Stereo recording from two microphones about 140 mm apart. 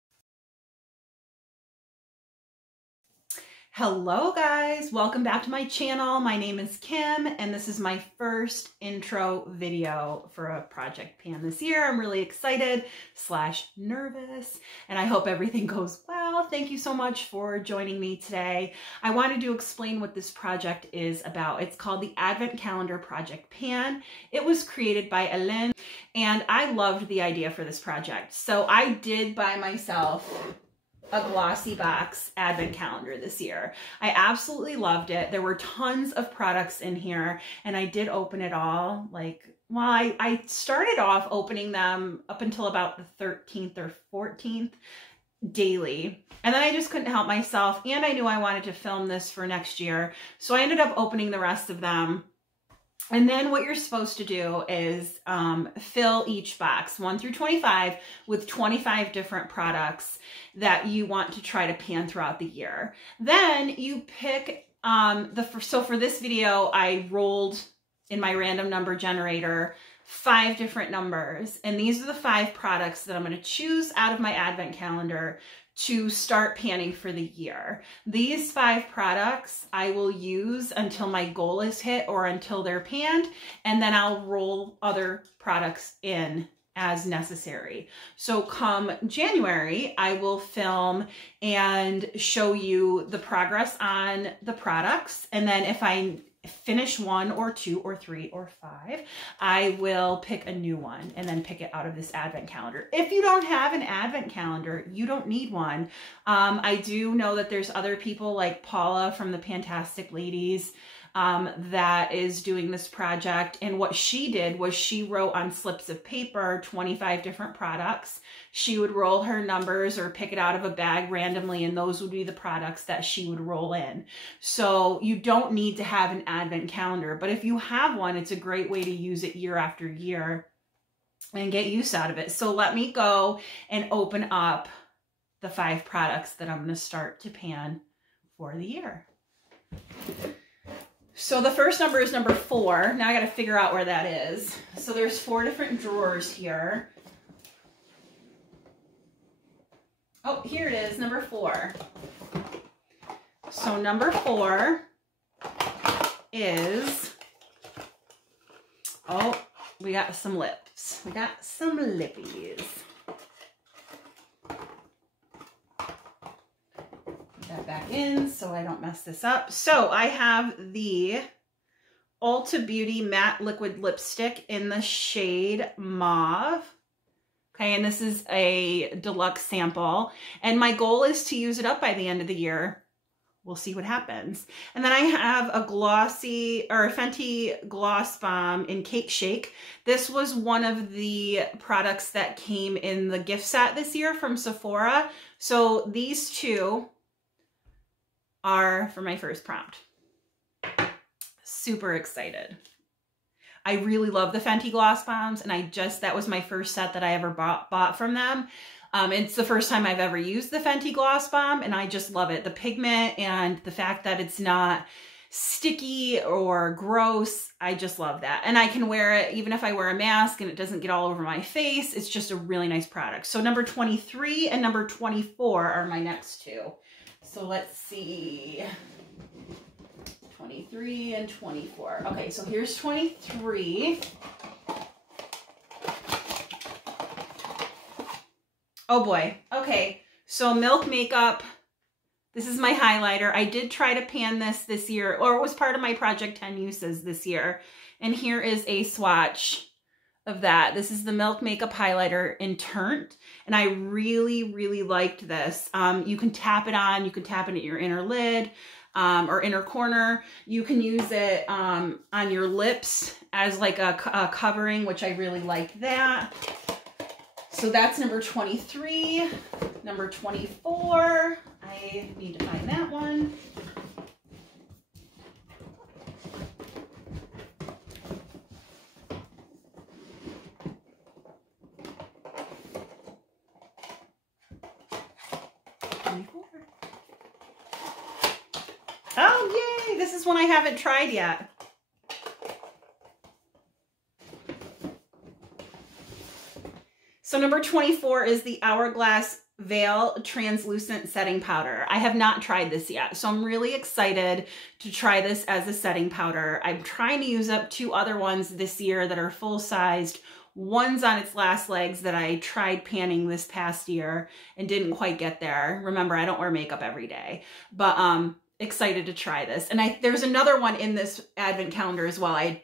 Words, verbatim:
Hello guys, welcome back to my channel. My name is Kim and this is my first intro video for a Project Pan this year. I'm really excited slash nervous and I hope everything goes well. Thank you so much for joining me today. I wanted to explain what this project is about. It's called the Advent Calendar Project Pan. It was created by Ellen and I loved the idea for this project. So I did buy myself a glossy box advent calendar this year. I absolutely loved it. There were tons of products in here and I did open it all. Like, well, I, I started off opening them up until about the thirteenth or fourteenth daily. And then I just couldn't help myself. And I knew I wanted to film this for next year. So I ended up opening the rest of them. And then what you're supposed to do is um, fill each box, one through twenty-five, with twenty-five different products that you want to try to pan throughout the year. Then you pick, um, the so for this video, I rolled in my random number generator five different numbers. And these are the five products that I'm going to choose out of my advent calendar to start panning for the year. These five products I will use until my goal is hit or until they're panned, and then I'll roll other products in as necessary. So come January, I will film and show you the progress on the products. And then if I finish one or two or three or five, I will pick a new one and then pick it out of this advent calendar. If you don't have an advent calendar, you don't need one. Um, I do know that there's other people like Paula from the Pantastic Ladies um, that is doing this project. And what she did was she wrote on slips of paper twenty-five different products. She would roll her numbers or pick it out of a bag randomly, and those would be the products that she would roll in. So you don't need to have an advent calendar, but if you have one, it's a great way to use it year after year and get use out of it. So let me go and open up the five products that I'm going to start to pan for the year. So the first number is number four. Now I got to figure out where that is. So there's four different drawers here. Oh, here it is, number four. So number four is, oh, we got some lips. We got some lippies. That back in so I don't mess this up. So I have the Ulta Beauty Matte Liquid Lipstick in the shade Mauve. Okay, and this is a deluxe sample. And my goal is to use it up by the end of the year. We'll see what happens. And then I have a glossy or a Fenty Gloss Bomb in Cake Shake. This was one of the products that came in the gift set this year from Sephora. So these two are for my first prompt. Super excited. I really love the Fenty Gloss Bombs, and I just, that was my first set that I ever bought, bought from them. Um, it's the first time I've ever used the Fenty Gloss Bomb, and I just love it. The pigment and the fact that it's not sticky or gross, I just love that. And I can wear it even if I wear a mask and it doesn't get all over my face. It's just a really nice product. So number twenty-three and number twenty-four are my next two. So let's see. twenty-three and twenty-four. Okay, so here's twenty-three. Oh boy. Okay, so Milk Makeup. This is my highlighter. I did try to pan this this year, or it was part of my Project ten uses this year. And here is a swatch of that. This is the Milk Makeup highlighter in Turnt, and I really, really liked this. Um, you can tap it on. You can tap it at your inner lid um, or inner corner. You can use it um, on your lips as like a, a covering, which I really like that. So that's number twenty-three. Number twenty-four, I need to find that one. twenty-four. Oh, yay! This is one I haven't tried yet. So number twenty-four is the Hourglass Veil Translucent Setting Powder. I have not tried this yet, so I'm really excited to try this as a setting powder. I'm trying to use up two other ones this year that are full-sized. One's on its last legs that I tried panning this past year and didn't quite get there. Remember, I don't wear makeup every day, but um, excited to try this. And I, there's another one in this advent calendar as well. I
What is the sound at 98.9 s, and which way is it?
Speech, 5° left (ahead or behind).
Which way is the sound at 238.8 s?
Centre (ahead or behind).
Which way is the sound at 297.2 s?
Centre (ahead or behind).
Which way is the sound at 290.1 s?
Centre (ahead or behind).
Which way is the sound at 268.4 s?
Centre (ahead or behind).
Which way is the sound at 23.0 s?
5° left (ahead or behind).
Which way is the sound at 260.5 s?
10° right (ahead or behind).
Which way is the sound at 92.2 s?
5° left (ahead or behind).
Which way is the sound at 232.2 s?
35° right (ahead or behind).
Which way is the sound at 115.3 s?
5° left (ahead or behind).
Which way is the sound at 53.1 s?
10° left (ahead or behind).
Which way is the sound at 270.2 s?
10° right (ahead or behind).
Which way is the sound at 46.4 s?
10° left (ahead or behind).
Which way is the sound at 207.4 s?
Centre (ahead or behind).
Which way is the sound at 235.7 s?
10° right (ahead or behind).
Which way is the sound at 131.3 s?
5° left (ahead or behind).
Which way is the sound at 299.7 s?
Centre (ahead or behind).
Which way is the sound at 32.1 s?
10° left (ahead or behind).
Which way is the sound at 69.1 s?
10° left (ahead or behind).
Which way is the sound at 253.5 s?
5° left (ahead or behind).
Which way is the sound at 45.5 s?
5° left (ahead or behind).